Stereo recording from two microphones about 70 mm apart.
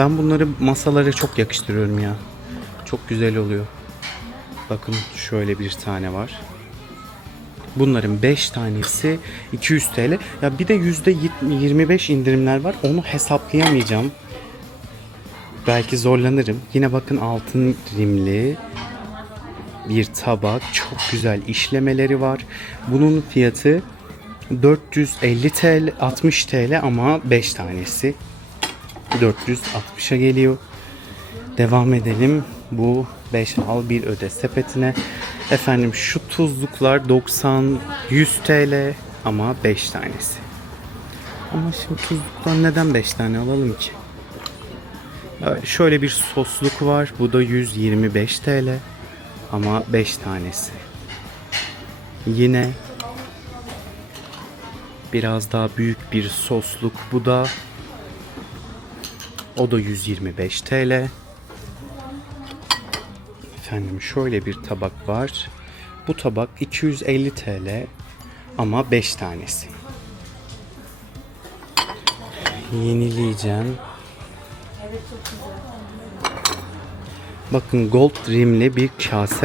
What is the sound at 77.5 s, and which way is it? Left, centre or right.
Speech, centre.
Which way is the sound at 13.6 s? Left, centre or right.
Right.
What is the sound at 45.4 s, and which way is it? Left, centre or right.
Speech, right.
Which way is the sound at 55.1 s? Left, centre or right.
Right.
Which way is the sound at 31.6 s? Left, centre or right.
Right.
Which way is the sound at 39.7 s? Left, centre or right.
Right.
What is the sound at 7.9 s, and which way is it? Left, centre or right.
Speech, centre.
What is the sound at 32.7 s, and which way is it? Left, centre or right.
Speech, right.